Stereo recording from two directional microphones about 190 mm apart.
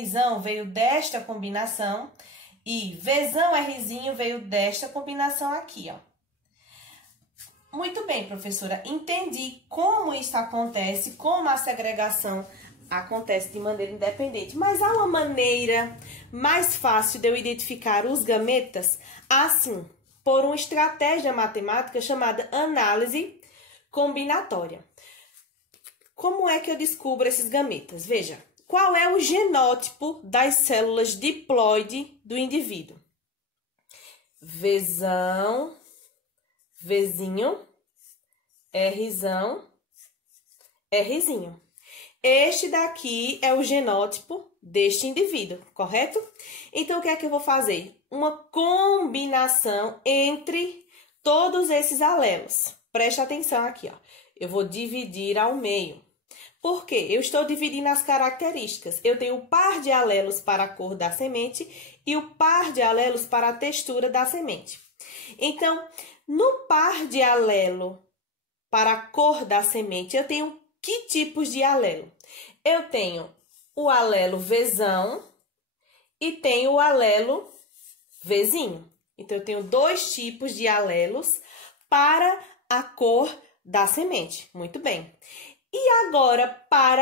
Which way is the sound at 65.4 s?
40° left (ahead or behind).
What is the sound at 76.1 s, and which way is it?
Speech, 35° left (ahead or behind).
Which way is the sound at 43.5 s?
35° left (ahead or behind).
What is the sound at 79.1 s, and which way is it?
Speech, 40° left (ahead or behind).